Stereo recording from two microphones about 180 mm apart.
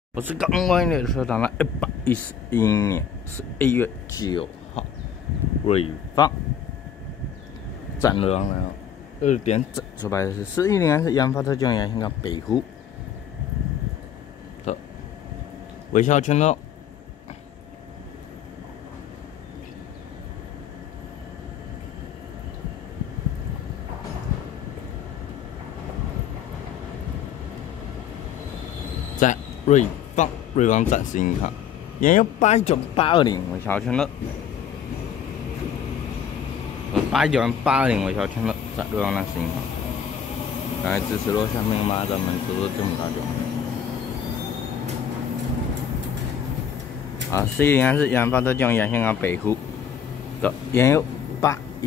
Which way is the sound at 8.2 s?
35° left (ahead or behind).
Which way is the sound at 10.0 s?
15° left (ahead or behind).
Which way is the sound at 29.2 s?
40° left (ahead or behind).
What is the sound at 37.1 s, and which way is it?
Speech, 5° right (ahead or behind).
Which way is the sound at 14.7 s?
40° left (ahead or behind).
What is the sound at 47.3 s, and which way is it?
Speech, 10° left (ahead or behind).